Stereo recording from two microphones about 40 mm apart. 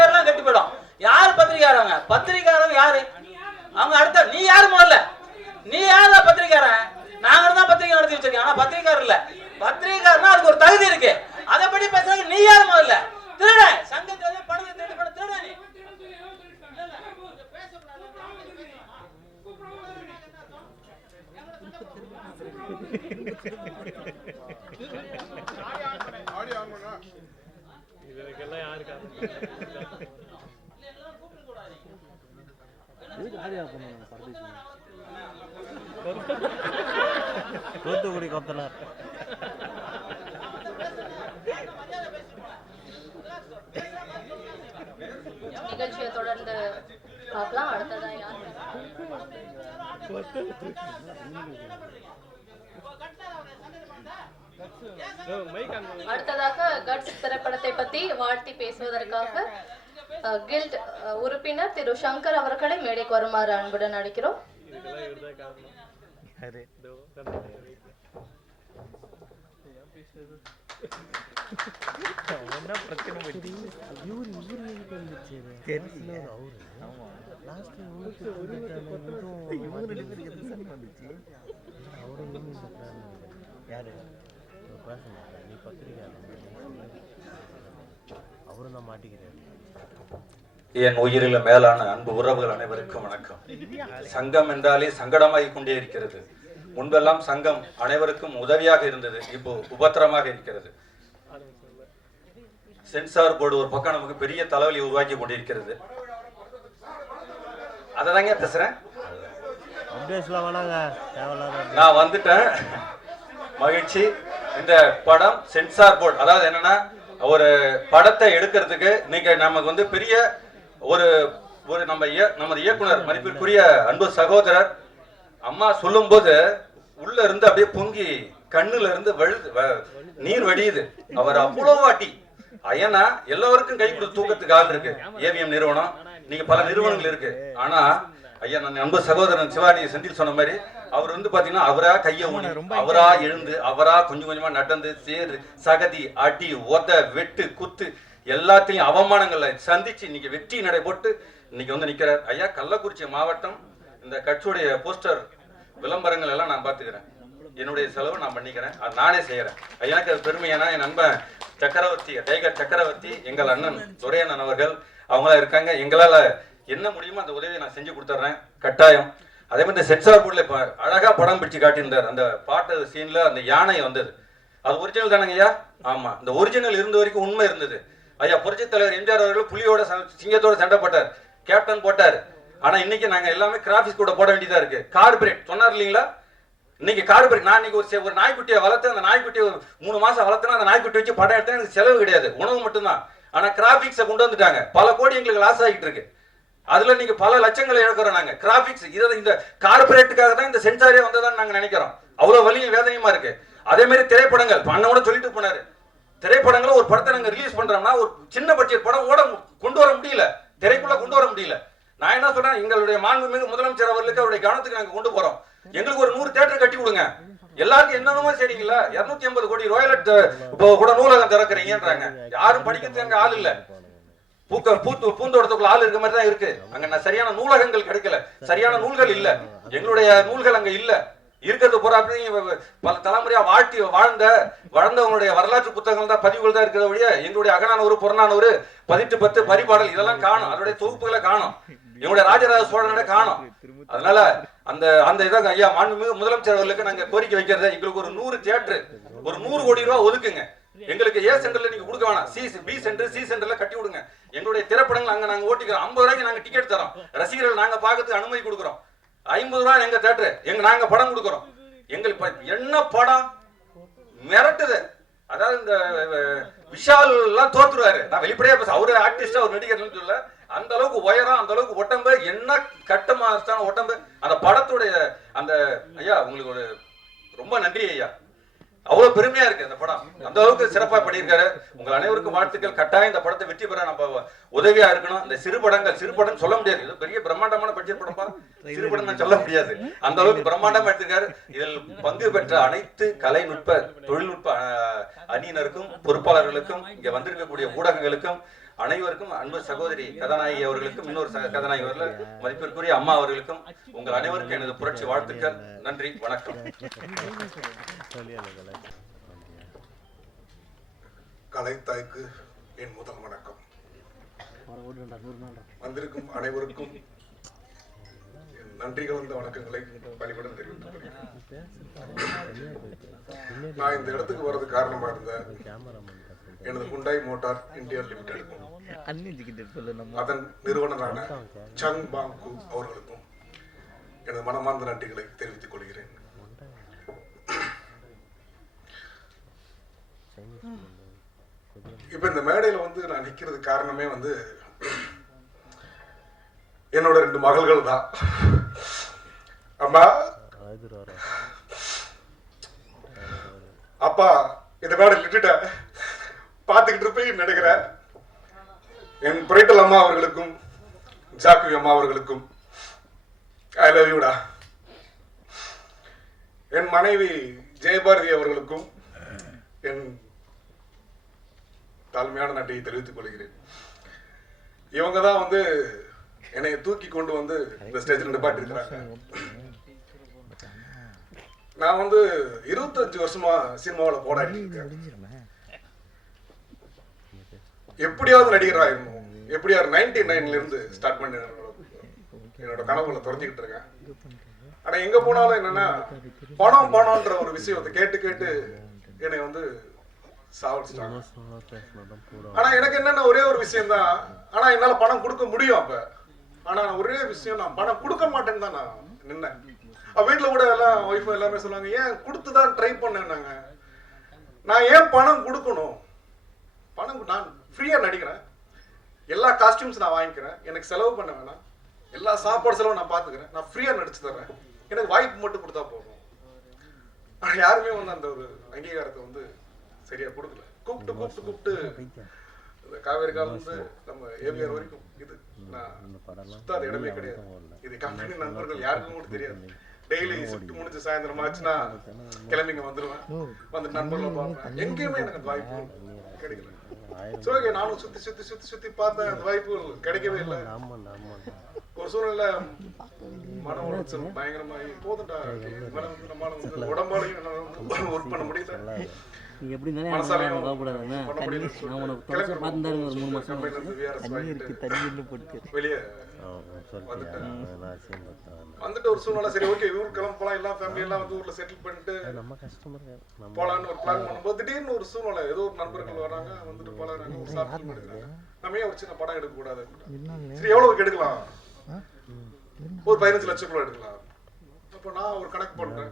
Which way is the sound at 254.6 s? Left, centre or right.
Centre.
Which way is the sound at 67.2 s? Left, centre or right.
Centre.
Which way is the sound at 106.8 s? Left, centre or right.
Centre.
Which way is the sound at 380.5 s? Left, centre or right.
Centre.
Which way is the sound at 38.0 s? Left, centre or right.
Left.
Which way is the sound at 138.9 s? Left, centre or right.
Centre.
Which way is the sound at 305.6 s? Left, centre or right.
Centre.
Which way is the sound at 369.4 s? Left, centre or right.
Centre.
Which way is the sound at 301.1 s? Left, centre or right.
Centre.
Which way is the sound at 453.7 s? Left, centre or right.
Centre.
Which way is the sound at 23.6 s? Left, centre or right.
Centre.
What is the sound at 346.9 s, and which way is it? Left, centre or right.
A man's voice, centre.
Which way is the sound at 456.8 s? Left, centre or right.
Centre.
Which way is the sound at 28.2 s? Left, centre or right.
Centre.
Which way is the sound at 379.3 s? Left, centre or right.
Centre.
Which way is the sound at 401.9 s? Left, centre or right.
Centre.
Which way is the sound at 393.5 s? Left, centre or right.
Centre.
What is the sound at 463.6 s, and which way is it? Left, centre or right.
Speech, centre.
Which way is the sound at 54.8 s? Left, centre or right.
Centre.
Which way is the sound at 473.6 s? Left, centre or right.
Centre.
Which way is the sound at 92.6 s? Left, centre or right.
Centre.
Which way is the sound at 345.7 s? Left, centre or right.
Centre.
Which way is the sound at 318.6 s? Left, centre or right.
Centre.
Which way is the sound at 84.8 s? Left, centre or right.
Centre.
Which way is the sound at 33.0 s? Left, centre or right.
Centre.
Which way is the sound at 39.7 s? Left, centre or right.
Centre.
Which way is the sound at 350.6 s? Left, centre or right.
Left.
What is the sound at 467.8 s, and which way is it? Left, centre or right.
Speech, centre.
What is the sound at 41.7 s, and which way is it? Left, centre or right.
Chatter, centre.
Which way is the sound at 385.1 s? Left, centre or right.
Centre.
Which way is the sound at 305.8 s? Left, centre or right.
Centre.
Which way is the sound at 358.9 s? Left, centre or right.
Centre.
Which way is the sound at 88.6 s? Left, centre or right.
Centre.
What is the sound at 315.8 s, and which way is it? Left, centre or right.
A man's voice, centre.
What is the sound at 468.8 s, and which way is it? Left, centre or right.
Speech, centre.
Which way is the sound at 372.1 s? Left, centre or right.
Centre.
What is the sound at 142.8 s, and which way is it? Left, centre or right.
A man's voice, centre.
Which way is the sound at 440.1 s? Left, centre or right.
Centre.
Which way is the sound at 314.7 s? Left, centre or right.
Right.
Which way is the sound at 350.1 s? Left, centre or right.
Centre.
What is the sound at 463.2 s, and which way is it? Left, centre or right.
Speech, right.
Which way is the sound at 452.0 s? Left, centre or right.
Centre.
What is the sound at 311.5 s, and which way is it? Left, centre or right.
A man's voice, centre.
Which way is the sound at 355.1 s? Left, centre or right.
Centre.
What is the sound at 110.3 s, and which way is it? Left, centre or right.
Speech, centre.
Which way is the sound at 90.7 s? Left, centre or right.
Centre.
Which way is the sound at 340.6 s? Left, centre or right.
Centre.